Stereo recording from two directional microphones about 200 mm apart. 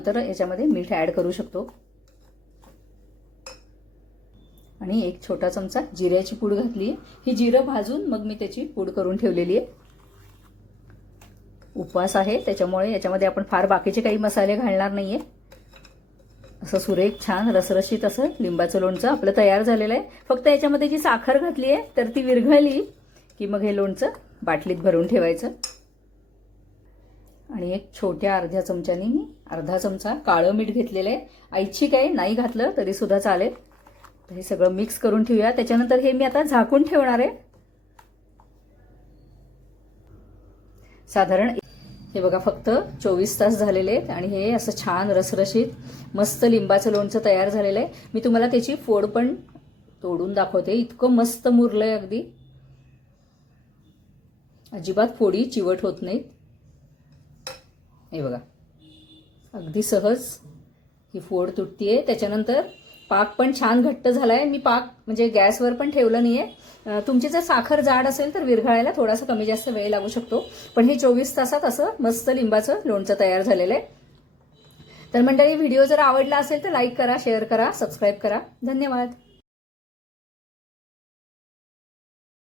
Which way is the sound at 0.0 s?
15° left (ahead or behind).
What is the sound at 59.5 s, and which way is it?
A woman's voice, 20° left (ahead or behind).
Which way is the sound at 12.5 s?
Centre (ahead or behind).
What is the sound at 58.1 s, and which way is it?
A woman's voice, 25° left (ahead or behind).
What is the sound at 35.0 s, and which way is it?
A woman's voice, 10° left (ahead or behind).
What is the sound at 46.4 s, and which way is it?
A woman's voice, 20° left (ahead or behind).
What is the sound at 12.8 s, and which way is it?
A woman's voice, 10° left (ahead or behind).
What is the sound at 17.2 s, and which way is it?
A woman's voice, 10° left (ahead or behind).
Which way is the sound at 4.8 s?
15° left (ahead or behind).